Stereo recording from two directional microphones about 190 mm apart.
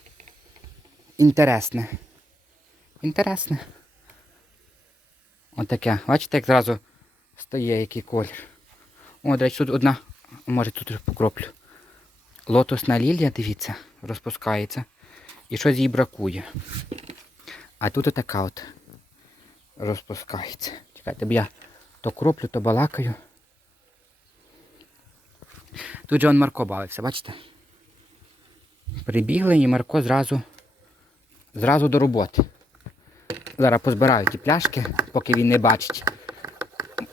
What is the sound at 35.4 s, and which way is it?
Speech, 15° left (ahead or behind).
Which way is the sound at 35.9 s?
15° right (ahead or behind).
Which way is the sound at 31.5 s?
10° left (ahead or behind).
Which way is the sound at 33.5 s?
15° left (ahead or behind).